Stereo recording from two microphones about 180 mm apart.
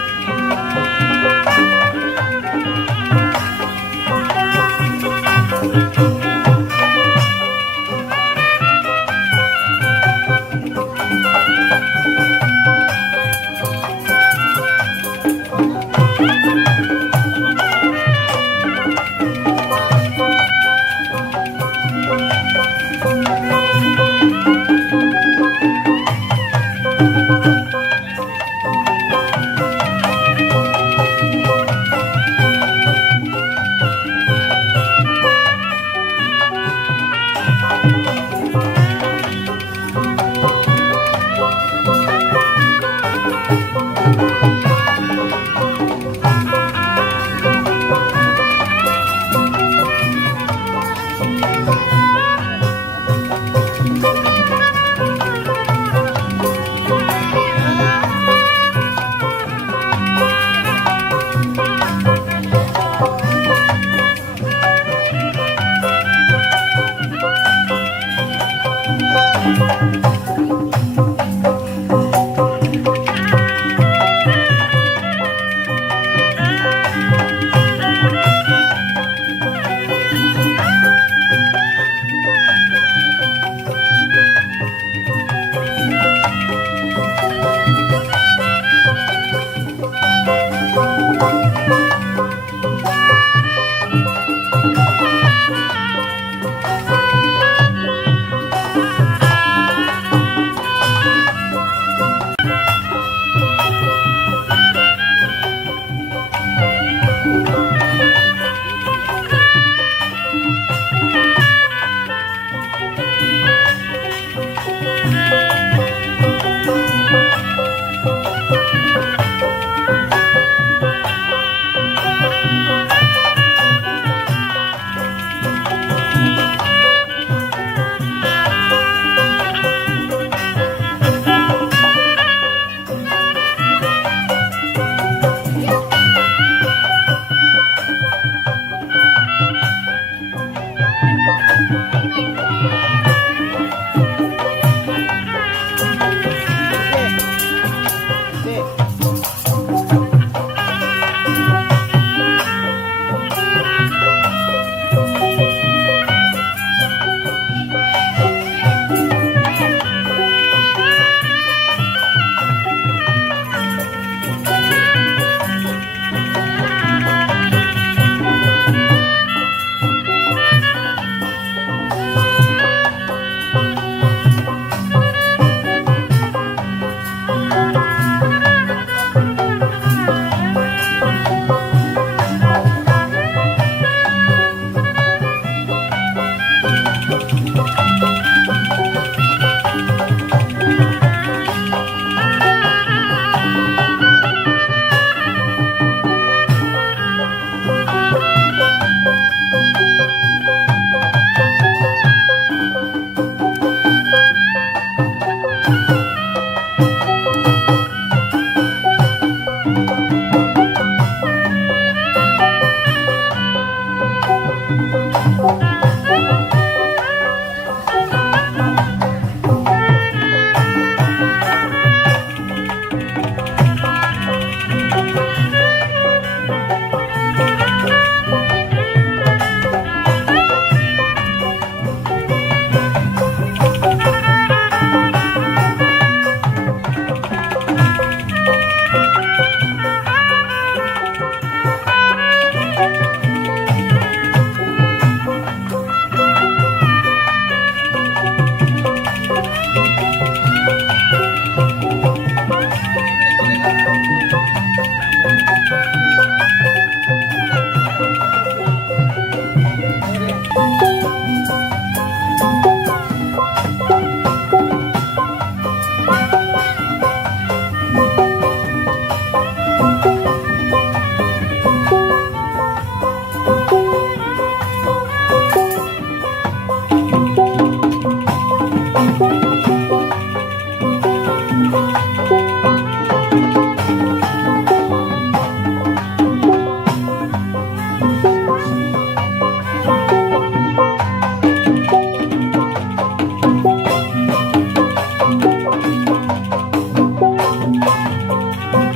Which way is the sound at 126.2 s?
Centre (ahead or behind).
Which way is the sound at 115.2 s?
5° left (ahead or behind).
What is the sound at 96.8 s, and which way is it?
Music, centre (ahead or behind).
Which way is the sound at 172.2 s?
5° left (ahead or behind).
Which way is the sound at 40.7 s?
25° left (ahead or behind).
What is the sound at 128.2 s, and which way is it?
Music, centre (ahead or behind).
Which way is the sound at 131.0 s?
Centre (ahead or behind).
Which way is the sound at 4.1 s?
5° right (ahead or behind).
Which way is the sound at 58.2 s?
10° left (ahead or behind).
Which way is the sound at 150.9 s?
5° right (ahead or behind).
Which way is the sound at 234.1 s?
10° right (ahead or behind).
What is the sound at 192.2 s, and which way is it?
Music, centre (ahead or behind).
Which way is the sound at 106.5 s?
10° left (ahead or behind).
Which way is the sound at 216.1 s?
5° left (ahead or behind).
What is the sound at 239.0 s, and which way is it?
Music, 10° right (ahead or behind).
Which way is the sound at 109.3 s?
Centre (ahead or behind).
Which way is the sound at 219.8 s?
5° right (ahead or behind).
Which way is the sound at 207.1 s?
5° left (ahead or behind).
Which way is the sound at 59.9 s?
10° left (ahead or behind).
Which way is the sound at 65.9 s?
Centre (ahead or behind).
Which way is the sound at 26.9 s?
5° right (ahead or behind).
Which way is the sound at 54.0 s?
20° left (ahead or behind).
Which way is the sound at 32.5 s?
10° left (ahead or behind).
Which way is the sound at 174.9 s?
5° left (ahead or behind).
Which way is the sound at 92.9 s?
5° left (ahead or behind).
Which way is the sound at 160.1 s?
Centre (ahead or behind).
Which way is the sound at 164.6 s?
Centre (ahead or behind).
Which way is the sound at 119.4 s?
5° right (ahead or behind).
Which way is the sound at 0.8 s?
5° right (ahead or behind).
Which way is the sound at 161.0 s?
Centre (ahead or behind).